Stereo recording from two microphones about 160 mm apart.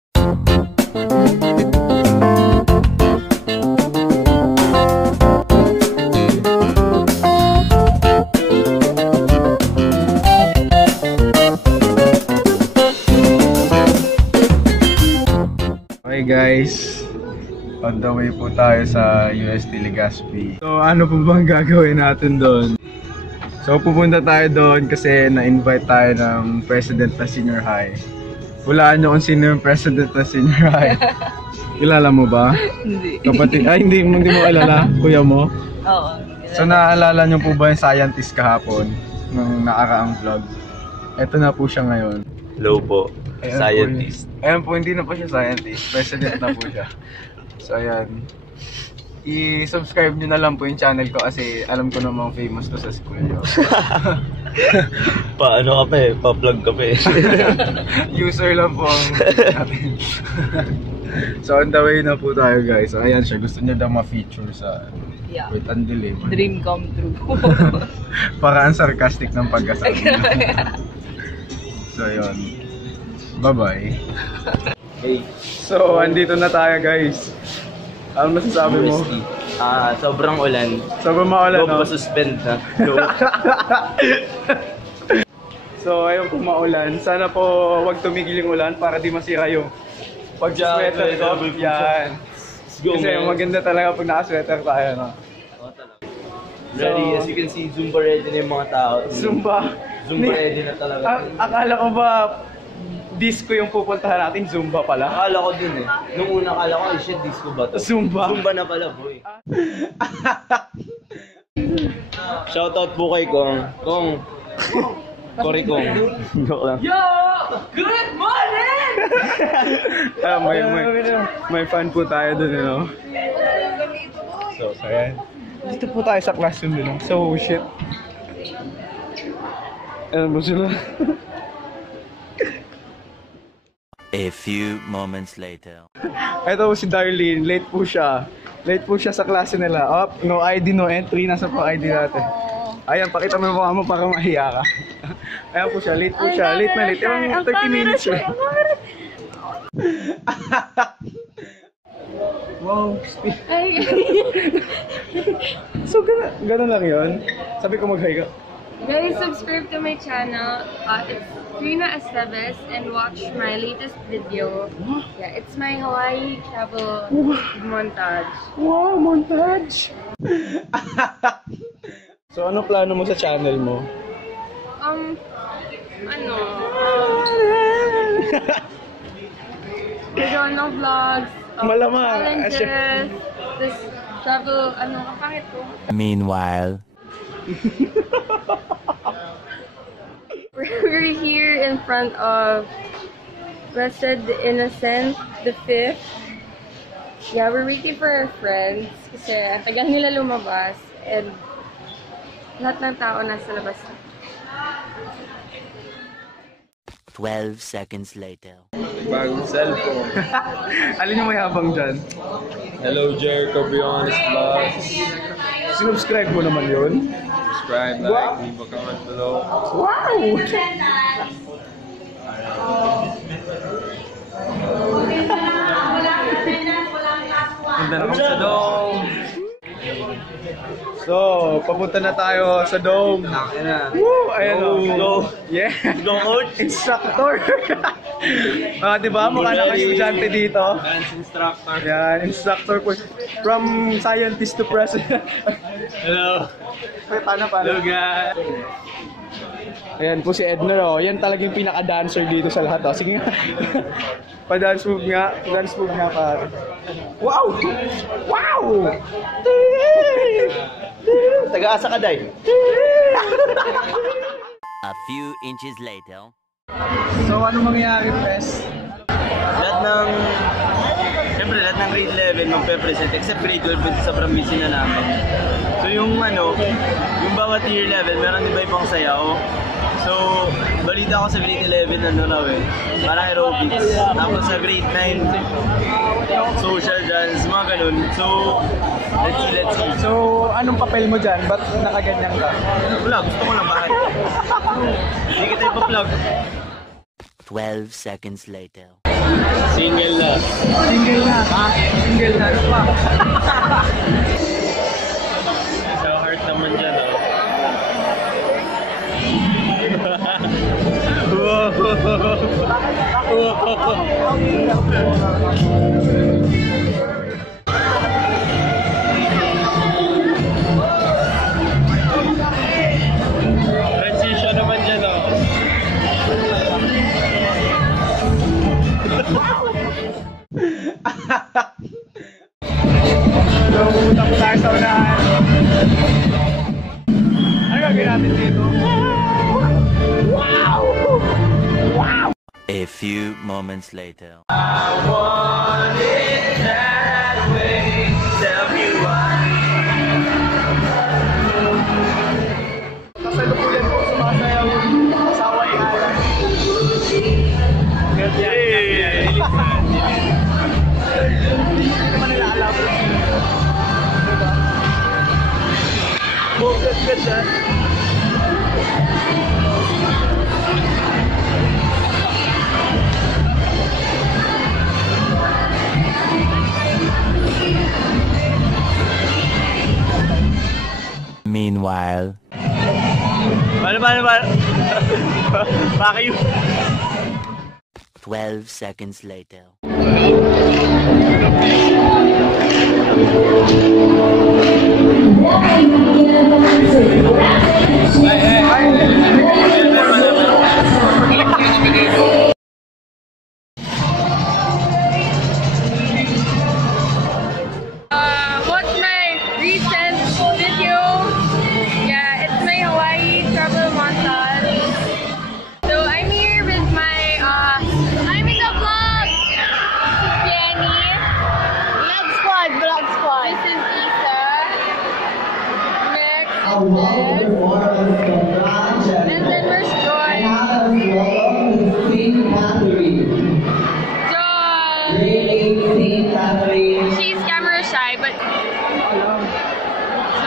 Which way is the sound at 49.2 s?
20° left (ahead or behind).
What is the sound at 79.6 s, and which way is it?
A man's voice, 15° left (ahead or behind).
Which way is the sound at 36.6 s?
Centre (ahead or behind).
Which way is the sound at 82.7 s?
15° right (ahead or behind).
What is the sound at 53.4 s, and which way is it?
A man's voice, 25° right (ahead or behind).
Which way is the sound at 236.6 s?
20° right (ahead or behind).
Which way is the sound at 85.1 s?
10° right (ahead or behind).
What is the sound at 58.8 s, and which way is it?
A man's voice, 25° right (ahead or behind).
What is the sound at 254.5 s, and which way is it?
A man's voice, 10° left (ahead or behind).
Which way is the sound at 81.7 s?
10° left (ahead or behind).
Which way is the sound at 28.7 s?
10° left (ahead or behind).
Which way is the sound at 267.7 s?
30° right (ahead or behind).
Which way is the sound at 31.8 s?
25° right (ahead or behind).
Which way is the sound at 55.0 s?
25° right (ahead or behind).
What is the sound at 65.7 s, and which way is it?
A man's voice, 40° right (ahead or behind).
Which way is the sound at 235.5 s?
Centre (ahead or behind).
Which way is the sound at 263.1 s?
15° right (ahead or behind).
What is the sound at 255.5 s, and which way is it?
Speech, 20° right (ahead or behind).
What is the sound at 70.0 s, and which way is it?
A woman's voice, 65° left (ahead or behind).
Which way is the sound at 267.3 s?
20° right (ahead or behind).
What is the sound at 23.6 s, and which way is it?
Speech, 40° right (ahead or behind).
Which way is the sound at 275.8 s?
15° left (ahead or behind).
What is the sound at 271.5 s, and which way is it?
Speech, 15° left (ahead or behind).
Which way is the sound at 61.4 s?
5° right (ahead or behind).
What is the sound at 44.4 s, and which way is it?
A man's voice, 10° left (ahead or behind).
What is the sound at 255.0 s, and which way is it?
Speech, 5° right (ahead or behind).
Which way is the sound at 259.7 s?
5° left (ahead or behind).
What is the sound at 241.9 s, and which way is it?
A man's voice, 15° right (ahead or behind).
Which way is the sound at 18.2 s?
10° left (ahead or behind).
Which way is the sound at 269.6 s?
20° left (ahead or behind).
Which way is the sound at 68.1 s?
Centre (ahead or behind).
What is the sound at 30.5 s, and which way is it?
A man's voice, centre (ahead or behind).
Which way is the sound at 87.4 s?
Centre (ahead or behind).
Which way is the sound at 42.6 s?
20° right (ahead or behind).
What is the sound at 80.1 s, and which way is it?
A man's voice, centre (ahead or behind).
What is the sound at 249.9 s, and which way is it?
Speech, 20° left (ahead or behind).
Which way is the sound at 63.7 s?
45° right (ahead or behind).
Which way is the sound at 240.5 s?
15° left (ahead or behind).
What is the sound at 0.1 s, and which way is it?
Music, centre (ahead or behind).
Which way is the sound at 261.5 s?
5° left (ahead or behind).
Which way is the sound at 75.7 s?
5° right (ahead or behind).